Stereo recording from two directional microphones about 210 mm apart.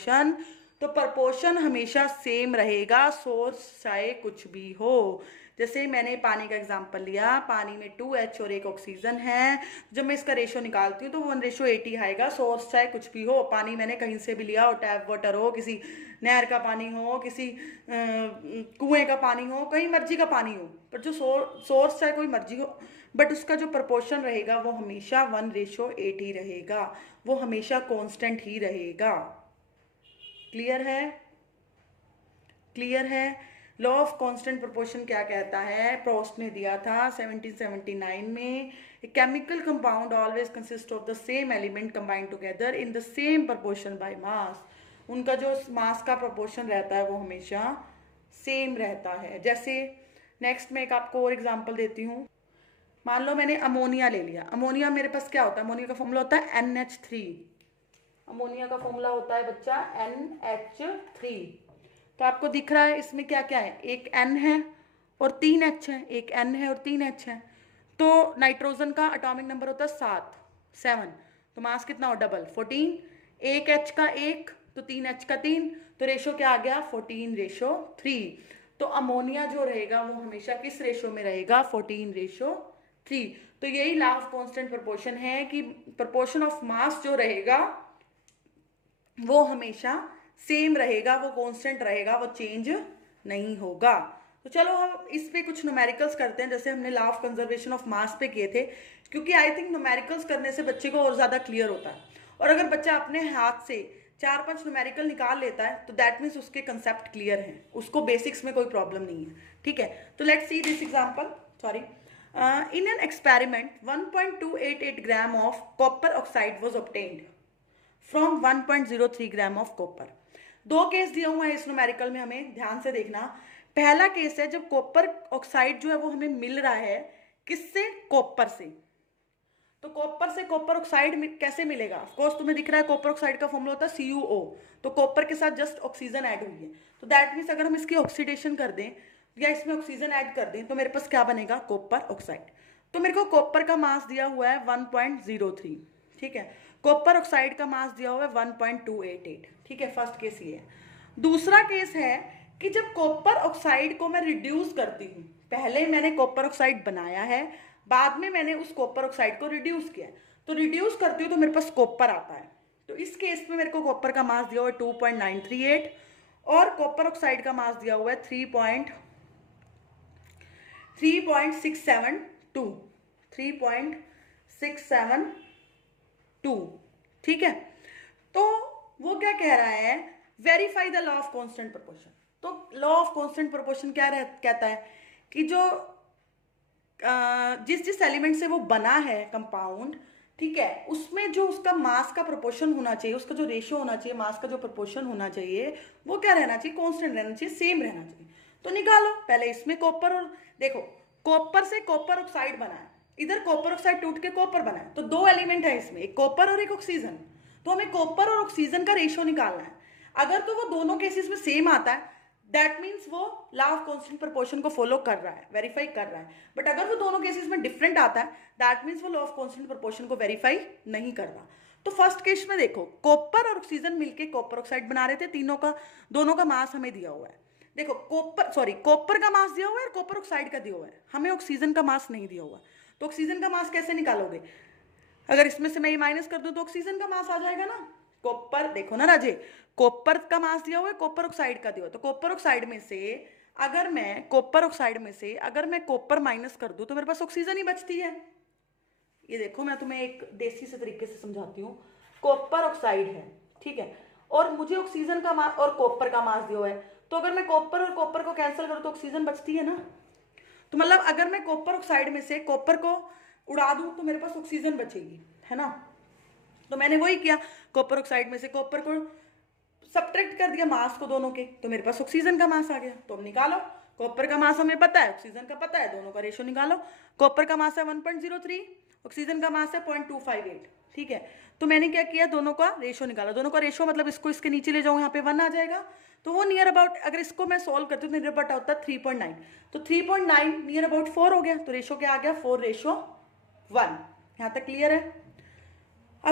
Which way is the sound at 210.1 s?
30° left (ahead or behind).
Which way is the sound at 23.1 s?
50° left (ahead or behind).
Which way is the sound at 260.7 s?
50° left (ahead or behind).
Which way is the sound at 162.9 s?
25° left (ahead or behind).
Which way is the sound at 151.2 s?
50° left (ahead or behind).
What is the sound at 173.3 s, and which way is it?
A woman's voice, 50° left (ahead or behind).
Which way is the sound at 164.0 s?
50° left (ahead or behind).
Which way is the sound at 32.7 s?
35° left (ahead or behind).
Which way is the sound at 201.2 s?
50° left (ahead or behind).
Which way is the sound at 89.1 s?
40° left (ahead or behind).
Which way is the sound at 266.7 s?
30° left (ahead or behind).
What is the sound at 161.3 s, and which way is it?
A woman's voice, 45° left (ahead or behind).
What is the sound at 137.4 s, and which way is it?
A woman's voice, 40° left (ahead or behind).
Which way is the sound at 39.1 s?
45° left (ahead or behind).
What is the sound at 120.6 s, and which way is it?
A woman's voice, 30° left (ahead or behind).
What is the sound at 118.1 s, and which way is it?
A woman's voice, 35° left (ahead or behind).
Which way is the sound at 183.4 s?
40° left (ahead or behind).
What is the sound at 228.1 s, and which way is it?
A woman's voice, 45° left (ahead or behind).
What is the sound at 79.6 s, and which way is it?
Speech, 45° left (ahead or behind).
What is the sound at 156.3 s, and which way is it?
A woman's voice, 45° left (ahead or behind).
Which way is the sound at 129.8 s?
25° left (ahead or behind).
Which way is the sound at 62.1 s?
45° left (ahead or behind).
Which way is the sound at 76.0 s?
35° left (ahead or behind).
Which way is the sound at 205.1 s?
30° left (ahead or behind).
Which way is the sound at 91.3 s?
40° left (ahead or behind).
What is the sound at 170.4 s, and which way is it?
A woman's voice, 45° left (ahead or behind).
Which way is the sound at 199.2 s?
40° left (ahead or behind).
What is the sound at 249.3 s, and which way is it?
A woman's voice, 45° left (ahead or behind).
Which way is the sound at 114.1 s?
45° left (ahead or behind).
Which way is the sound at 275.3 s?
35° left (ahead or behind).